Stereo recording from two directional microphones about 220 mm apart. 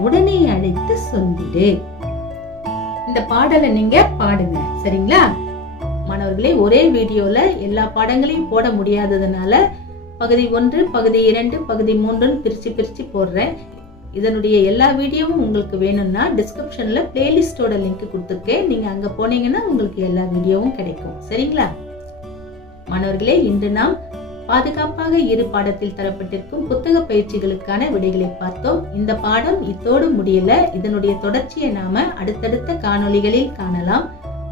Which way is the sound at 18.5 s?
50° left (ahead or behind).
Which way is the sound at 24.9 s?
50° left (ahead or behind).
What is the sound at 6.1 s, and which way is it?
A woman's voice, 50° left (ahead or behind).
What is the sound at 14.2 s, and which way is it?
A woman's voice, 50° left (ahead or behind).